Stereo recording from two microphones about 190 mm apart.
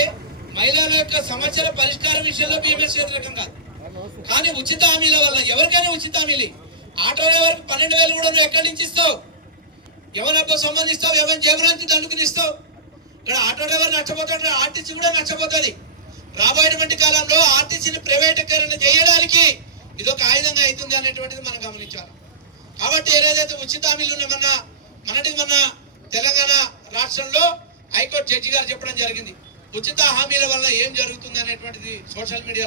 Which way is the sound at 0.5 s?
25° right (ahead or behind).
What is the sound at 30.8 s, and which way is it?
Speech, 15° right (ahead or behind).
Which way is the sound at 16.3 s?
20° right (ahead or behind).